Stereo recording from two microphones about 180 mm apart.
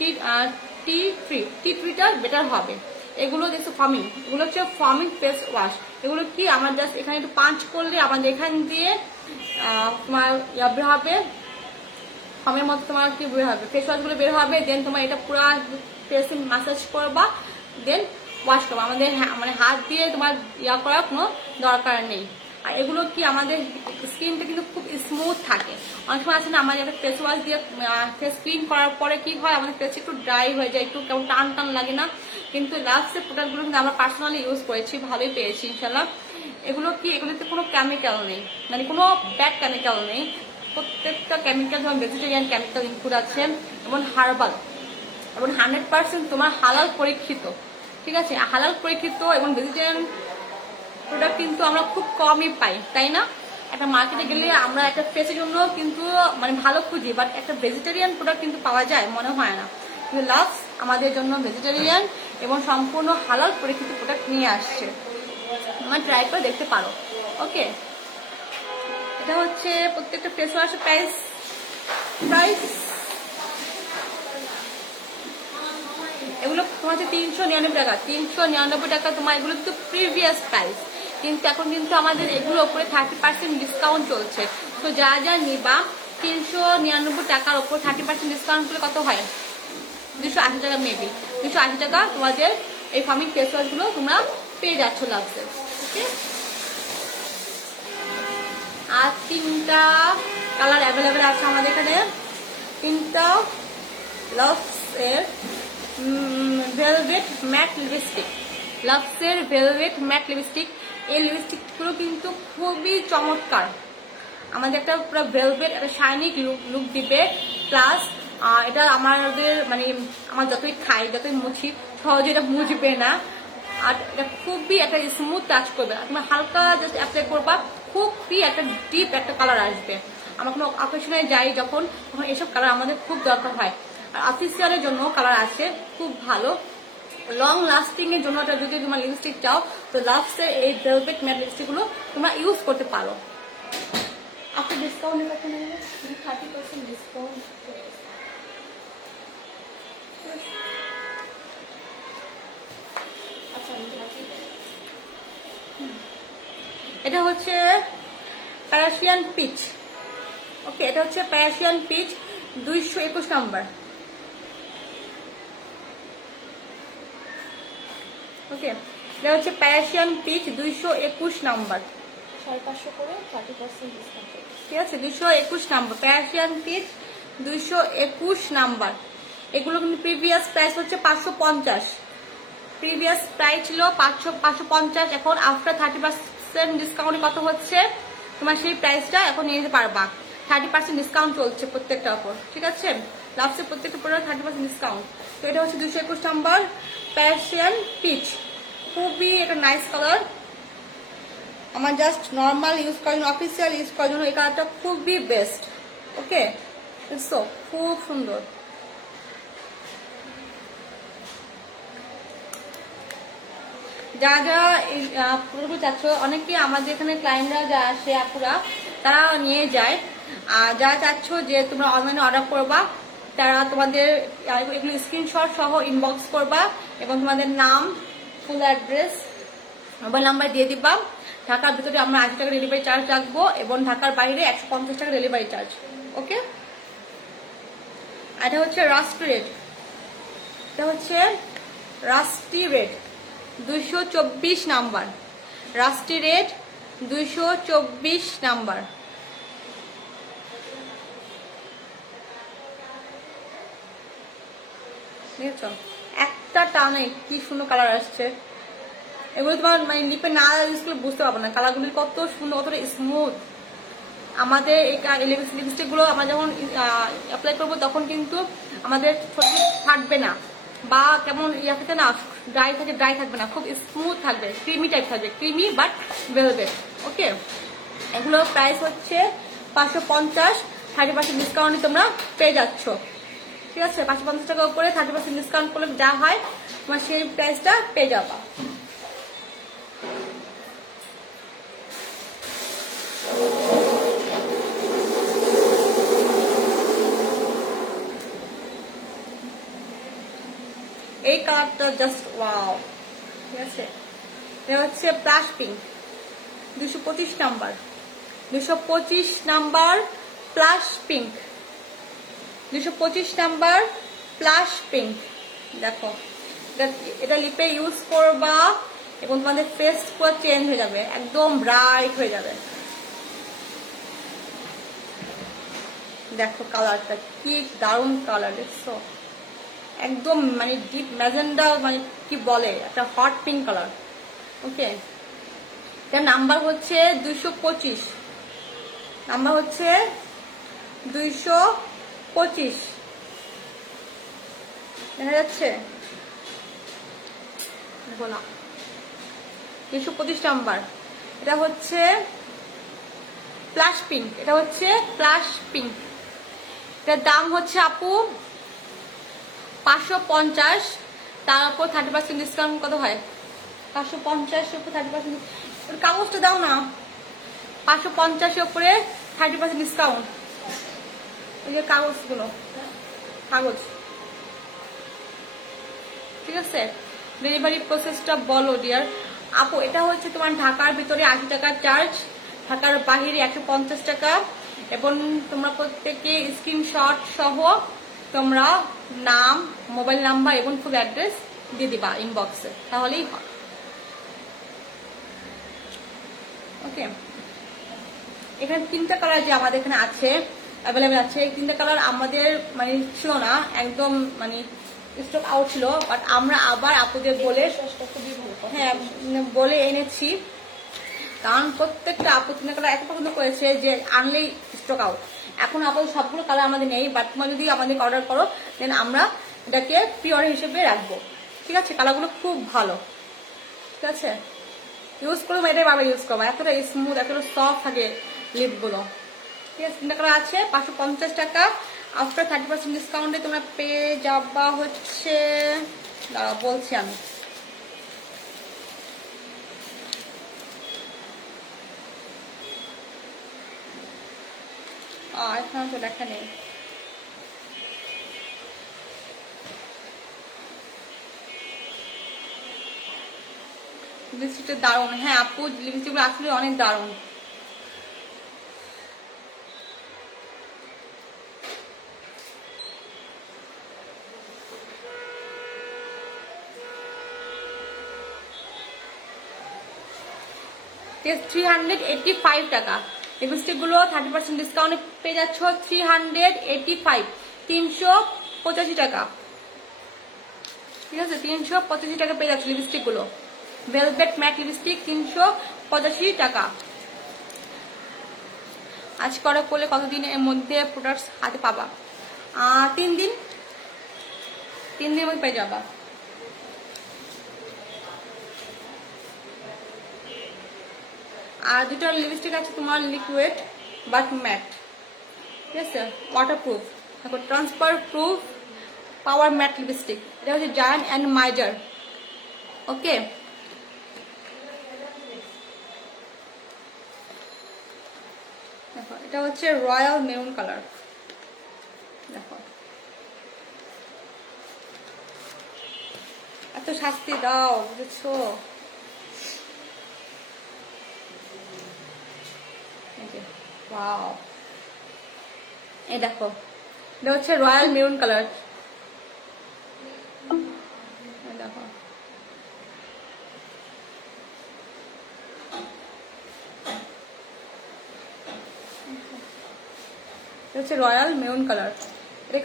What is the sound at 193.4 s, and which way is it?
A woman's voice, 10° right (ahead or behind).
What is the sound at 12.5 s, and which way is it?
A woman's voice, 10° right (ahead or behind).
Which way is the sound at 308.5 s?
10° right (ahead or behind).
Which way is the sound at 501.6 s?
10° right (ahead or behind).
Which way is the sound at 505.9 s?
10° right (ahead or behind).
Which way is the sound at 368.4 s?
10° right (ahead or behind).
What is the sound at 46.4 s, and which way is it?
A woman's voice, 10° right (ahead or behind).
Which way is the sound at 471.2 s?
5° right (ahead or behind).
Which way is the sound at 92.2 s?
10° right (ahead or behind).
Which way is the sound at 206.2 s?
15° right (ahead or behind).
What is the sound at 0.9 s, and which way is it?
A woman's voice, 10° right (ahead or behind).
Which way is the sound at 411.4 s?
10° right (ahead or behind).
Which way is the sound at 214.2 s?
10° right (ahead or behind).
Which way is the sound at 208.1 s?
15° right (ahead or behind).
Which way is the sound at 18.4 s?
10° right (ahead or behind).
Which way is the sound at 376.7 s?
5° right (ahead or behind).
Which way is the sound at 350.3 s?
10° right (ahead or behind).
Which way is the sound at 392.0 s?
5° right (ahead or behind).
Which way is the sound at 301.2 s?
10° right (ahead or behind).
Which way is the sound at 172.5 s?
35° right (ahead or behind).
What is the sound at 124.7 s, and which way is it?
A woman's voice, 10° right (ahead or behind).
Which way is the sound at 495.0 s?
10° right (ahead or behind).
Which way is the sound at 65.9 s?
10° right (ahead or behind).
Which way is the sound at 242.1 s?
15° right (ahead or behind).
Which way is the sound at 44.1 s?
10° right (ahead or behind).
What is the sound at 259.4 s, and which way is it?
A woman's voice, 15° right (ahead or behind).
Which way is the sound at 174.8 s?
10° right (ahead or behind).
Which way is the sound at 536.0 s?
10° right (ahead or behind).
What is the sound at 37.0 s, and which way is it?
A woman's voice, 10° right (ahead or behind).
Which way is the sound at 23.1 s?
10° right (ahead or behind).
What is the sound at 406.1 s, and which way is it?
A woman's voice, 10° right (ahead or behind).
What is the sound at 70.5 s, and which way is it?
A woman's voice, 10° right (ahead or behind).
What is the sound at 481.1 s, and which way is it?
A woman's voice, 10° right (ahead or behind).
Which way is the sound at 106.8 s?
10° right (ahead or behind).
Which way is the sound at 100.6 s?
10° right (ahead or behind).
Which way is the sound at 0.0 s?
10° right (ahead or behind).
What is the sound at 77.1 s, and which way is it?
A woman's voice, 10° right (ahead or behind).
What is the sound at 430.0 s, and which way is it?
A woman's voice, 10° right (ahead or behind).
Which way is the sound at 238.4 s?
5° right (ahead or behind).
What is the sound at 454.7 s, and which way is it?
A woman's voice, 5° right (ahead or behind).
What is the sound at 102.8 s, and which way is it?
A woman's voice, 10° right (ahead or behind).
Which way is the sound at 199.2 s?
10° right (ahead or behind).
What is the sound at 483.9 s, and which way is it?
A woman's voice, 10° right (ahead or behind).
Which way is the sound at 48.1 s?
10° right (ahead or behind).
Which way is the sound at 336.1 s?
10° right (ahead or behind).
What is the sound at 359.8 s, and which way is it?
A woman's voice, 5° right (ahead or behind).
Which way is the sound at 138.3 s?
10° right (ahead or behind).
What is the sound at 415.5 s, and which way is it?
A woman's voice, 10° right (ahead or behind).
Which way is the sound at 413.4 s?
10° right (ahead or behind).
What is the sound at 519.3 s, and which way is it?
A woman's voice, centre (ahead or behind).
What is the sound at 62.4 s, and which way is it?
A woman's voice, 10° right (ahead or behind).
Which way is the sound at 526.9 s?
10° right (ahead or behind).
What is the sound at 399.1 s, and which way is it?
A woman's voice, 10° right (ahead or behind).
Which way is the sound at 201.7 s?
Centre (ahead or behind).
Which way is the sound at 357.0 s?
5° right (ahead or behind).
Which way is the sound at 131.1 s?
10° right (ahead or behind).